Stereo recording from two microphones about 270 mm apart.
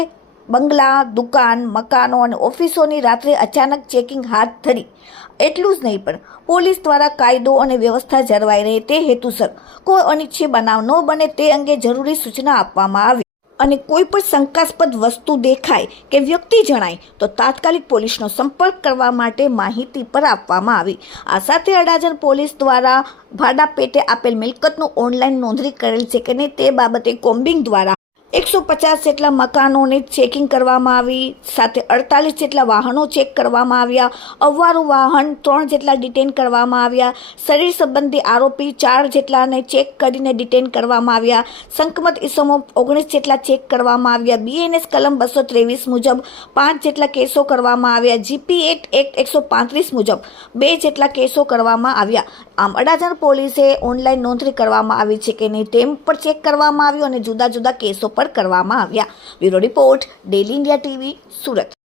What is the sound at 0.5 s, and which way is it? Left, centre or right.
A woman's voice, centre.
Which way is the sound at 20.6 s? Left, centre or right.
Centre.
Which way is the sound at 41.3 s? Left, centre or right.
Left.